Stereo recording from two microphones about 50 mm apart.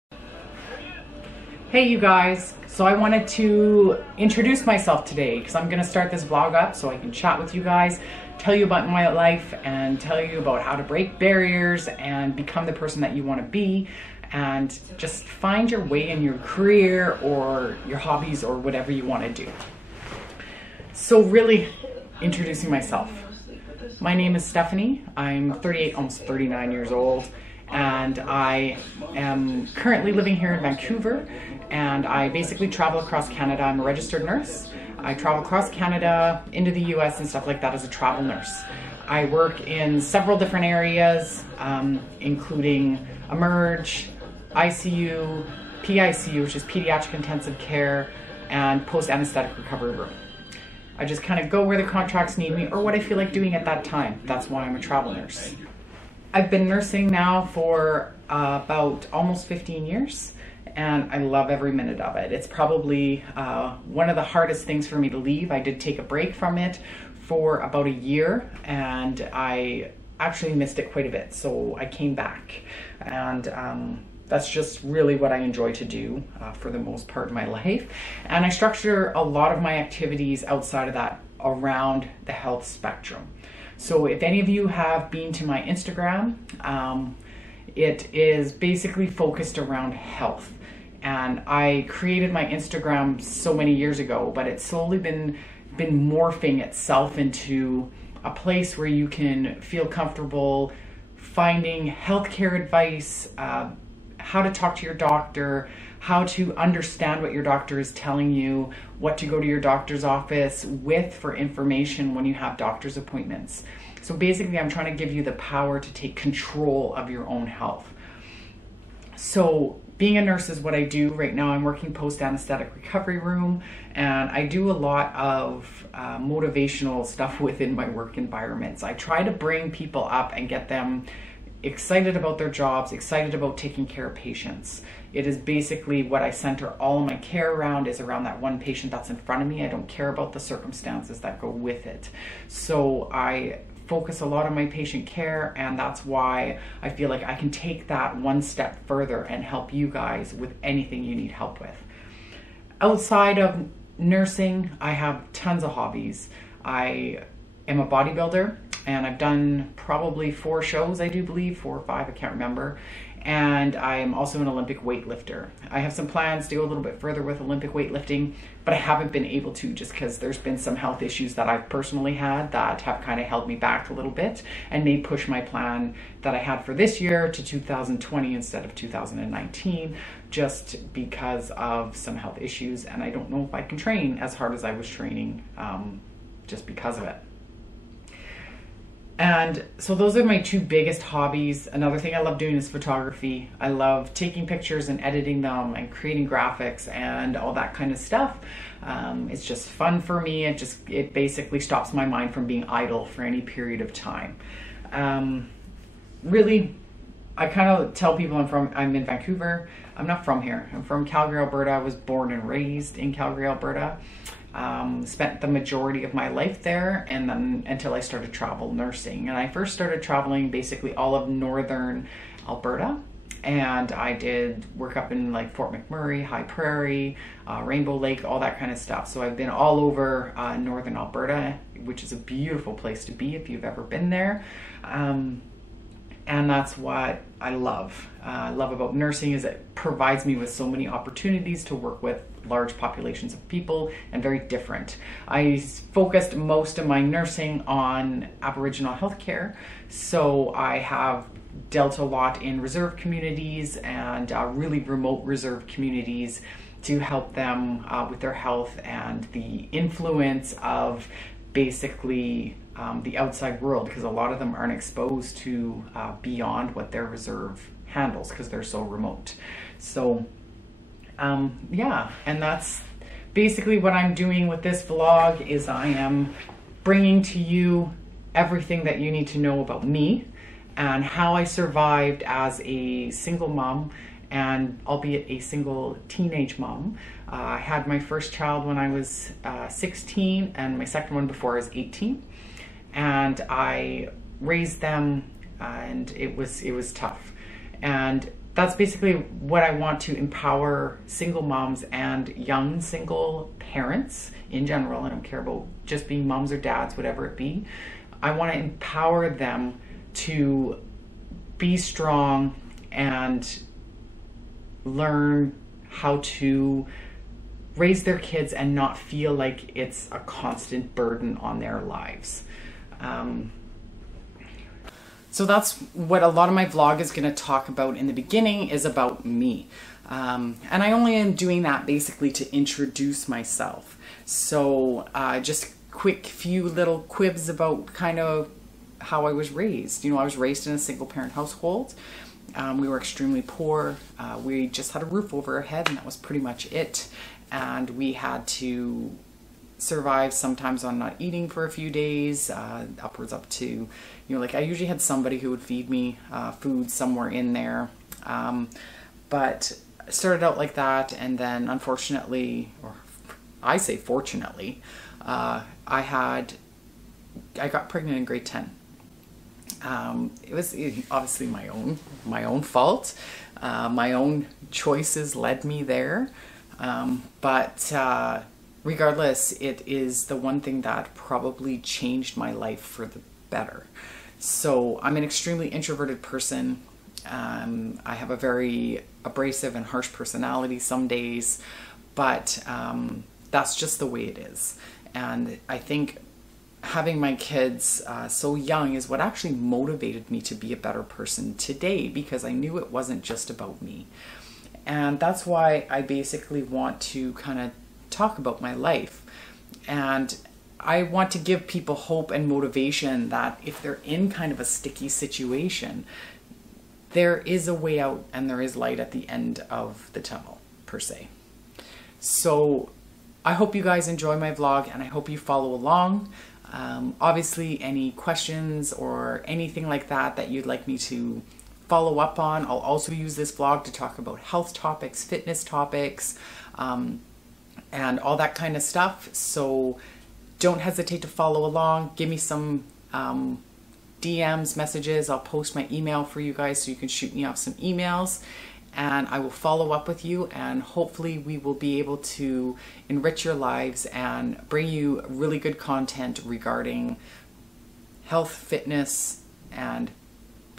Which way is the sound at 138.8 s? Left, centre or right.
Right.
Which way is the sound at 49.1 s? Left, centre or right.
Right.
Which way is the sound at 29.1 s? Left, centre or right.
Right.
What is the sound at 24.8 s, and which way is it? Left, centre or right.
Speech, centre.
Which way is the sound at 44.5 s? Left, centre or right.
Centre.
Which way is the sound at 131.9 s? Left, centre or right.
Right.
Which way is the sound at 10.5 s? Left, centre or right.
Centre.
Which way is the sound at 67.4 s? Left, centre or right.
Centre.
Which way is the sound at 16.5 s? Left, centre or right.
Right.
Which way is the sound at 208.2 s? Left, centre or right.
Centre.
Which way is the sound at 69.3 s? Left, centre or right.
Centre.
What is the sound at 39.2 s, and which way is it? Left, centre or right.
Speech, right.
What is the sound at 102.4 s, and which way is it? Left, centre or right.
Speech, right.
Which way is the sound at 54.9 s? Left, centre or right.
Centre.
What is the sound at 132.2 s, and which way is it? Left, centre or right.
Speech, centre.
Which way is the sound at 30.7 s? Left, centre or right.
Centre.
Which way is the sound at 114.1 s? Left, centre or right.
Right.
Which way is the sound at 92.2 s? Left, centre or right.
Centre.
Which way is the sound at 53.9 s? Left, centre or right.
Right.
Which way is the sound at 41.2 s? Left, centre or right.
Centre.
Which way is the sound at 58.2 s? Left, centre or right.
Centre.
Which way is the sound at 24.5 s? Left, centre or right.
Right.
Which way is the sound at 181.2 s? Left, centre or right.
Centre.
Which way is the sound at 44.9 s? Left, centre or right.
Right.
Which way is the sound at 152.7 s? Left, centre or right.
Centre.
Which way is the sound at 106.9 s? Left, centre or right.
Centre.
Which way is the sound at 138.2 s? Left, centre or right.
Centre.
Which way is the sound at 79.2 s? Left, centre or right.
Centre.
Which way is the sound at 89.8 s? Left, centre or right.
Centre.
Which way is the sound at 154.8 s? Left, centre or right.
Centre.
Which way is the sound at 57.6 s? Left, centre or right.
Right.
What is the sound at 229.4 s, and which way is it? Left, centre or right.
Speech, centre.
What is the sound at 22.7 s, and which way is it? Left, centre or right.
Speech, centre.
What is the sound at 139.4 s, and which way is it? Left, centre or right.
Speech, centre.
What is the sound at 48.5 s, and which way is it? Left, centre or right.
Speech, centre.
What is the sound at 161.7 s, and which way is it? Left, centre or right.
Speech, centre.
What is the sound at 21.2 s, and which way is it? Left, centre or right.
Speech, centre.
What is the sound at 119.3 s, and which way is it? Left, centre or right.
Speech, centre.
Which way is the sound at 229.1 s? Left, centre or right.
Right.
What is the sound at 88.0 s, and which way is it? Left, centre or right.
Speech, centre.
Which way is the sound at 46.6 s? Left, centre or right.
Right.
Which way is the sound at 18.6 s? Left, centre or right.
Centre.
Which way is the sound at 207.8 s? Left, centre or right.
Right.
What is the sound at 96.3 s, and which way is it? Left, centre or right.
Speech, centre.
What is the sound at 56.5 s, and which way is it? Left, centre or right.
Speech, centre.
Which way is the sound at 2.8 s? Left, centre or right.
Right.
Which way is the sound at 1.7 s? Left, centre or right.
Centre.